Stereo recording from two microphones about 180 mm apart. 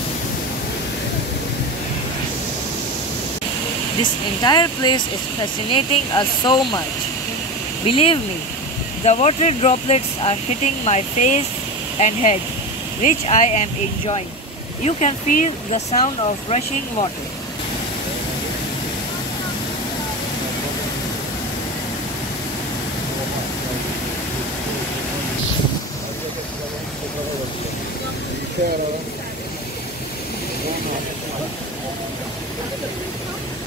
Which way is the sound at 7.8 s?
30° left (ahead or behind).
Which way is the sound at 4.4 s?
25° left (ahead or behind).